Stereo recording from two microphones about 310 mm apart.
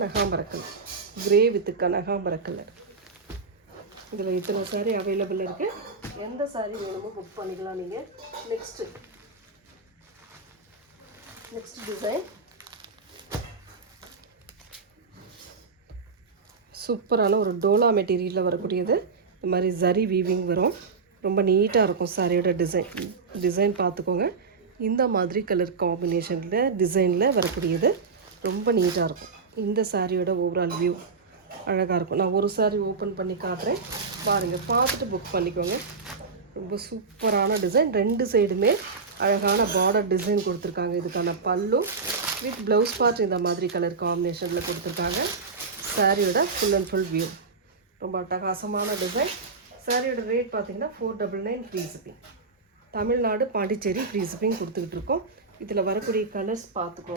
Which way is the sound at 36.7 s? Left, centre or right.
Right.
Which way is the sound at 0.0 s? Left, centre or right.
Right.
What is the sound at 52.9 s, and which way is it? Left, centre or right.
Speech, right.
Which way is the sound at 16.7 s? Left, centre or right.
Right.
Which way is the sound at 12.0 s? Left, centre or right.
Centre.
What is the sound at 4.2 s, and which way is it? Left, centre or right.
Speech, right.